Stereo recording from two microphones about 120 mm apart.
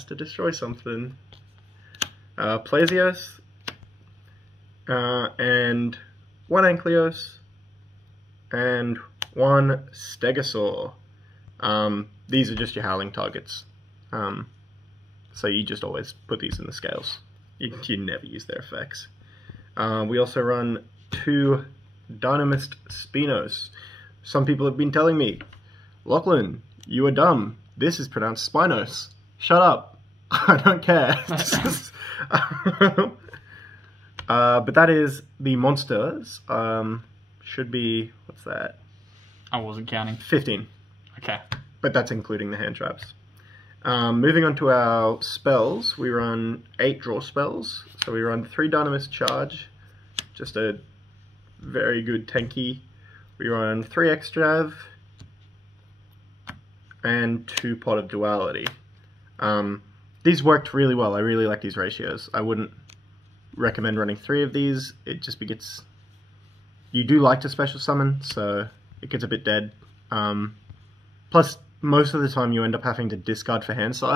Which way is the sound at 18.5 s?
35° right (ahead or behind).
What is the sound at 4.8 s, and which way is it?
Speech, 25° right (ahead or behind).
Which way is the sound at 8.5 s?
20° right (ahead or behind).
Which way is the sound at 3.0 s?
25° right (ahead or behind).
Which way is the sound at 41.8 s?
35° right (ahead or behind).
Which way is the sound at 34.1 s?
25° right (ahead or behind).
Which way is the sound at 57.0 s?
25° right (ahead or behind).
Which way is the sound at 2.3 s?
25° right (ahead or behind).